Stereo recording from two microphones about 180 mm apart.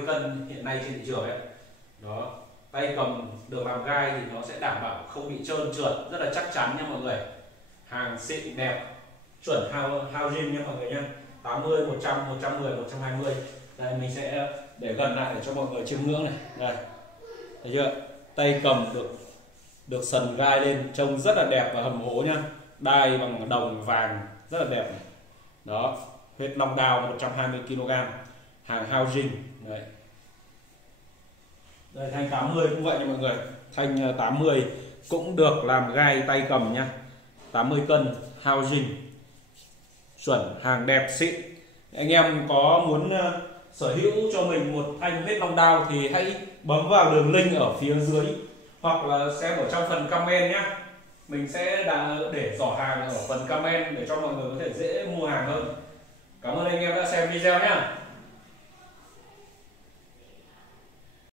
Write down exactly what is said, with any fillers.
cân hiện nay trên thị trường ấy. Đó, tay cầm được làm gai thì nó sẽ đảm bảo không bị trơn trượt, rất là chắc chắn nha mọi người. Hàng xịn đẹp, chuẩn housing nha mọi người nha. tám mươi, một trăm, một trăm mười, một trăm hai mươi. Đây mình sẽ để gần lại để cho mọi người chiêm ngưỡng này. Đây. Thấy chưa? Tay cầm được được sần gai lên, trông rất là đẹp và hầm hố nhá. Đai bằng đồng vàng rất là đẹp này. Đó, huyết long đào một trăm hai mươi ki lô gam, hàng housing. Đấy. Đây, thanh tám mươi cũng vậy nha mọi người. Thanh tám mươi cũng được làm gai tay cầm nhá. tám mươi cân, housing, chuẩn, hàng đẹp xịn. Anh em có muốn uh, sở hữu cho mình một thanh huyết long đao thì hãy bấm vào đường link ở phía dưới hoặc là xem ở trong phần comment nhé. Mình sẽ đã để giỏ hàng ở phần comment để cho mọi người có thể dễ mua hàng hơn. Cảm ơn anh em đã xem video nhé.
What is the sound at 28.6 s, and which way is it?
A man's voice, 40° left (ahead or behind).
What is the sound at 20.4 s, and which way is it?
A man's voice, 40° left (ahead or behind).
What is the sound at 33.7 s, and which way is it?
A man's voice, 35° left (ahead or behind).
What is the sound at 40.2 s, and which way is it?
A man's voice, 30° left (ahead or behind).